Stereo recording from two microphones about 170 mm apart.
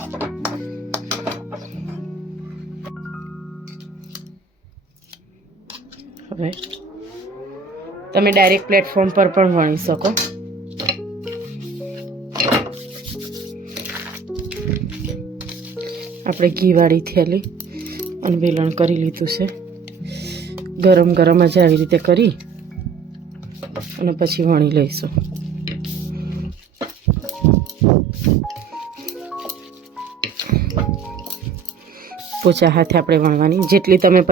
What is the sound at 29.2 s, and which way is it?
Music, 5° right (ahead or behind).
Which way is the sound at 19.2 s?
65° right (ahead or behind).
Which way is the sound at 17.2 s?
65° right (ahead or behind).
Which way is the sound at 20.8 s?
65° right (ahead or behind).